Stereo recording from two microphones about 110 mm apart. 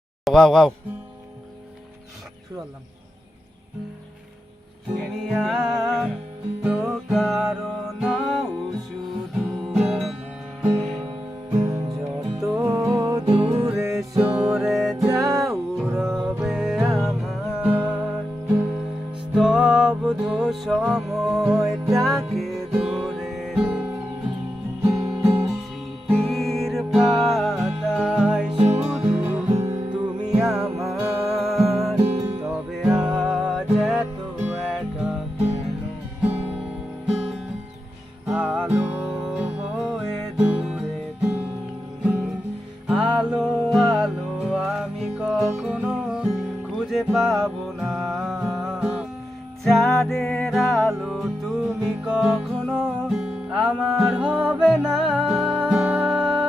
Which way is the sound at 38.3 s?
10° right (ahead or behind).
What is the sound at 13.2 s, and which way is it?
Music, 55° right (ahead or behind).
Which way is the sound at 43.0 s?
Centre (ahead or behind).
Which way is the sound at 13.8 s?
30° right (ahead or behind).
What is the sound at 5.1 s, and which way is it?
Music, 5° right (ahead or behind).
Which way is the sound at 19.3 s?
5° right (ahead or behind).